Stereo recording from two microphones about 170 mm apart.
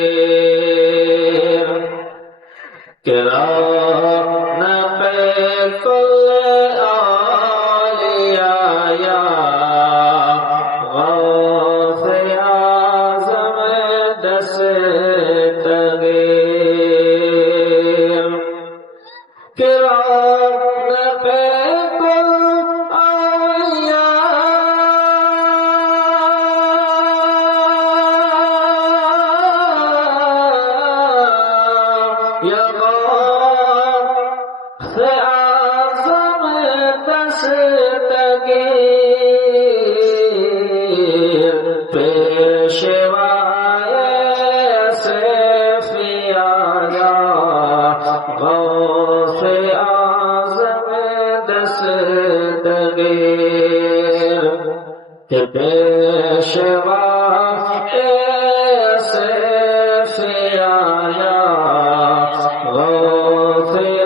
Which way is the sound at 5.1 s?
Centre (ahead or behind).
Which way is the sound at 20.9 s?
35° left (ahead or behind).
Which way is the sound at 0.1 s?
30° left (ahead or behind).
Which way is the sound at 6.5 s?
20° left (ahead or behind).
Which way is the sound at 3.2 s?
30° left (ahead or behind).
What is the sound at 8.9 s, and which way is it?
Mantra, 35° left (ahead or behind).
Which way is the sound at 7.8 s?
30° left (ahead or behind).